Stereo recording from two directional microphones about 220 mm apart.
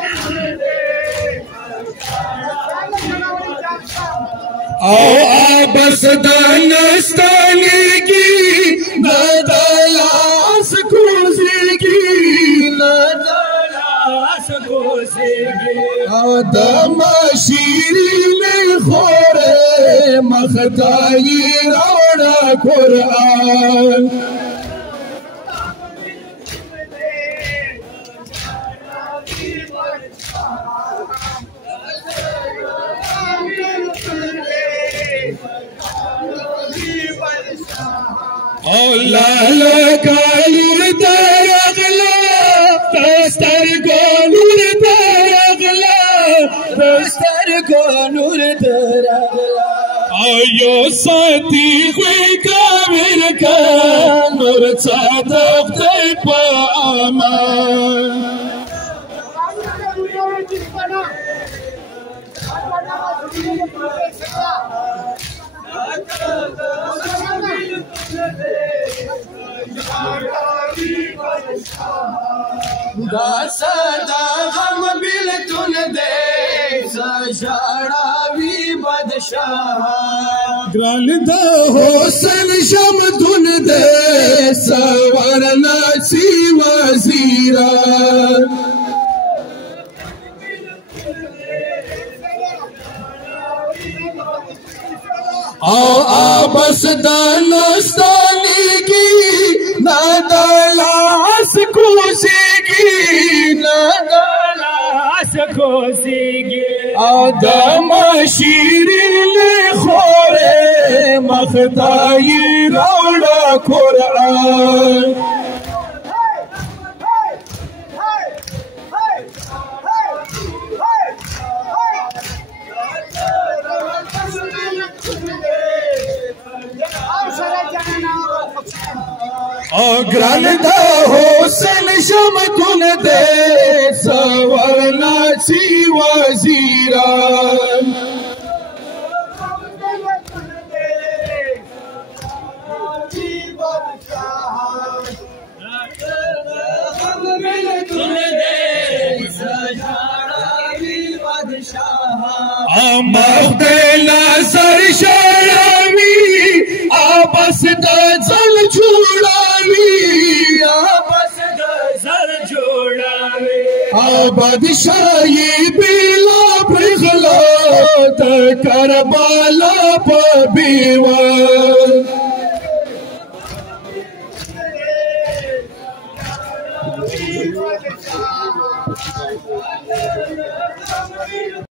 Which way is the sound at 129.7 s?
15° right (ahead or behind).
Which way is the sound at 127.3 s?
15° right (ahead or behind).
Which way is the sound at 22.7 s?
45° right (ahead or behind).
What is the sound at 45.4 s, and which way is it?
Speech, 40° right (ahead or behind).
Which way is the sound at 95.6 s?
25° left (ahead or behind).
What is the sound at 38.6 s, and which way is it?
Chant, 50° right (ahead or behind).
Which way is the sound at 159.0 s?
45° right (ahead or behind).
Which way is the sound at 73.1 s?
20° left (ahead or behind).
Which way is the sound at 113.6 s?
10° right (ahead or behind).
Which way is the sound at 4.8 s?
35° right (ahead or behind).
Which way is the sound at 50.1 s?
30° right (ahead or behind).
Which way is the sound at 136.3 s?
15° right (ahead or behind).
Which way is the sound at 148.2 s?
40° right (ahead or behind).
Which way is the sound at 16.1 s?
45° right (ahead or behind).